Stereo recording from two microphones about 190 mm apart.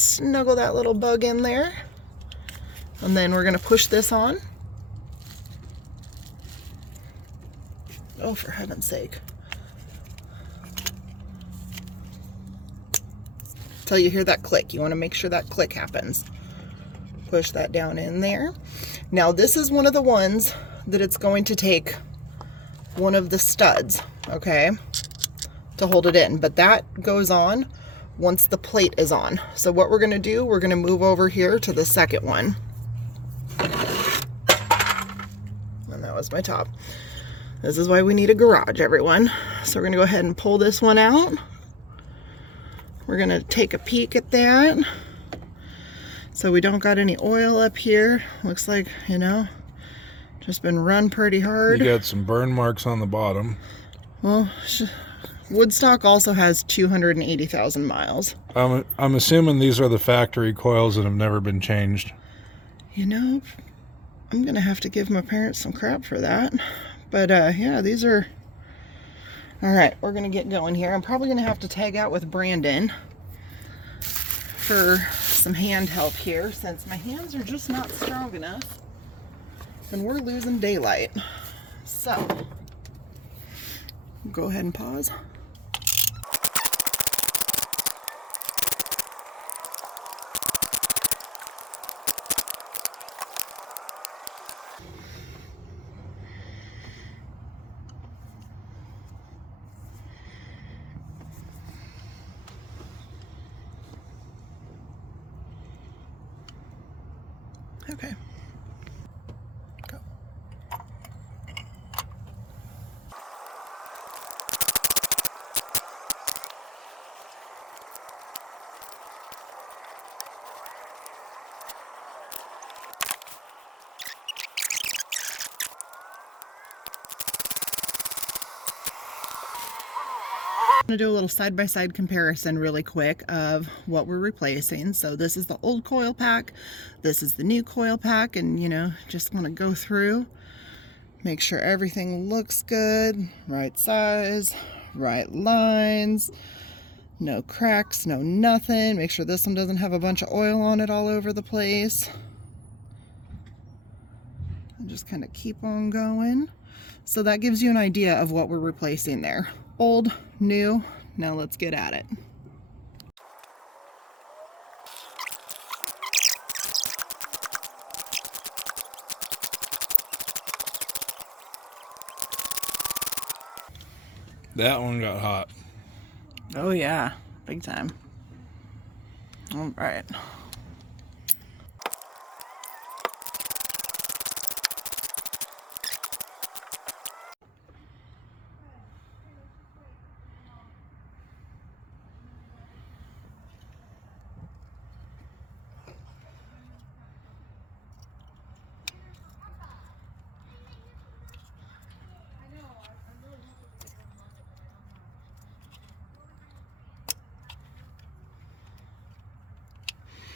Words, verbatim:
snuggle that little bug in there. And then we're going to push this on. Oh, for heaven's sake. Until you hear that click. You want to make sure that click happens. Push that down in there. Now this is one of the ones that it's going to take one of the studs, okay, to hold it in. But that goes on once the plate is on. So what we're going to do, we're going to move over here to the second one. And that was my top. This is why we need a garage, everyone. So we're going to go ahead and pull this one out. We're going to take a peek at that. So we don't got any oil up here. Looks like, you know, just been run pretty hard. You got some burn marks on the bottom. Well, Woodstock also has two hundred eighty thousand miles. I'm, I'm assuming these are the factory coils that have never been changed. You know, I'm going to have to give my parents some crap for that. But, uh, yeah, these are... All right, we're going to get going here. I'm probably going to have to tag out with Brandon for some hand help here, since my hands are just not strong enough and we're losing daylight. So, go ahead and pause. Okay. Go. I'm going to do a little side-by-side comparison really quick of what we're replacing. So this is the old coil pack, this is the new coil pack, and you know, just want to go through, make sure everything looks good, right size, right lines, no cracks, no nothing. Make sure this one doesn't have a bunch of oil on it all over the place. And just kind of keep on going. So that gives you an idea of what we're replacing there. Old, new, now let's get at it. That one got hot. Oh yeah, big time. All right.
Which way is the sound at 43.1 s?
75° left (ahead or behind).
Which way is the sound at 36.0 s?
70° left (ahead or behind).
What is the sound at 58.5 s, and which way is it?
Speech, centre (ahead or behind).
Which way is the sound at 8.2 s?
65° left (ahead or behind).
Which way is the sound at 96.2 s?
90° left.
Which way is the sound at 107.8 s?
20° left (ahead or behind).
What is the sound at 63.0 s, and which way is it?
Speech, 90° left.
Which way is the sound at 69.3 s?
80° left.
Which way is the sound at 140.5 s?
90° left.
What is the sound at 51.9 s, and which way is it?
Speech, centre (ahead or behind).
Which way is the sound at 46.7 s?
85° left.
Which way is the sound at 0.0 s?
80° left.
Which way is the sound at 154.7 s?
50° left (ahead or behind).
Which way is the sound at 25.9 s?
60° left (ahead or behind).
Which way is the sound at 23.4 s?
60° left (ahead or behind).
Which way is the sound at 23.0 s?
60° left (ahead or behind).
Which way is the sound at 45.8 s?
80° left.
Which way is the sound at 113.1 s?
Centre (ahead or behind).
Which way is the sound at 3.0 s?
75° left (ahead or behind).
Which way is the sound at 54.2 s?
70° left (ahead or behind).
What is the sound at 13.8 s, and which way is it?
Speech, 60° left (ahead or behind).